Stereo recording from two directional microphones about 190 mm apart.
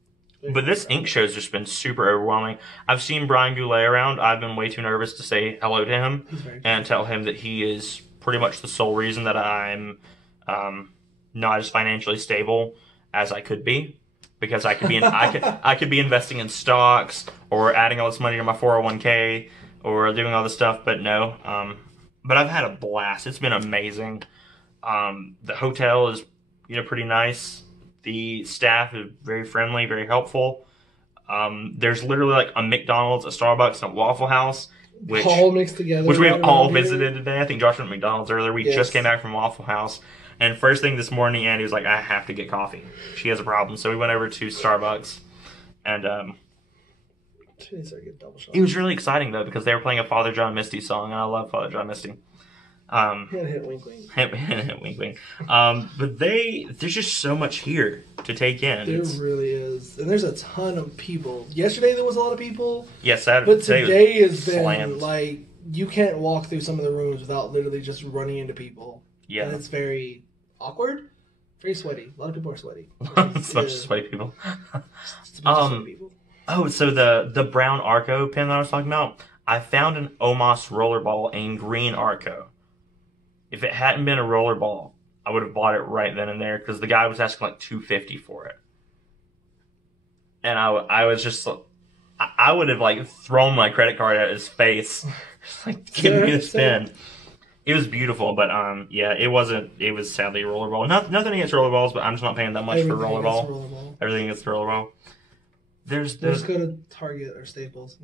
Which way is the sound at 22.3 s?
5° right (ahead or behind).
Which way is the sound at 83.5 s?
10° right (ahead or behind).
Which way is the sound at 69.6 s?
45° left (ahead or behind).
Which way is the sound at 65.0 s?
45° left (ahead or behind).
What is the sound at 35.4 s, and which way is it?
Speech, 55° left (ahead or behind).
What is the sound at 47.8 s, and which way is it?
Speech, 50° left (ahead or behind).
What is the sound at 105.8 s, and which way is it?
Speech, 10° right (ahead or behind).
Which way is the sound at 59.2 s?
45° left (ahead or behind).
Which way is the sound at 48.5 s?
Centre (ahead or behind).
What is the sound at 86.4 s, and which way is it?
Speech, 10° right (ahead or behind).